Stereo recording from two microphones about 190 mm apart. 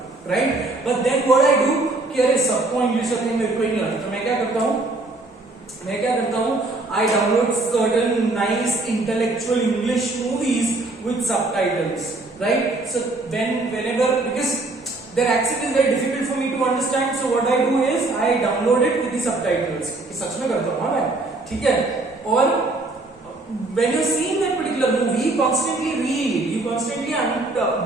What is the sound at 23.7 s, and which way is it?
Speech, centre (ahead or behind).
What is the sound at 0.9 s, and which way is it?
Speech, centre (ahead or behind).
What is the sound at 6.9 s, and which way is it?
Speech, centre (ahead or behind).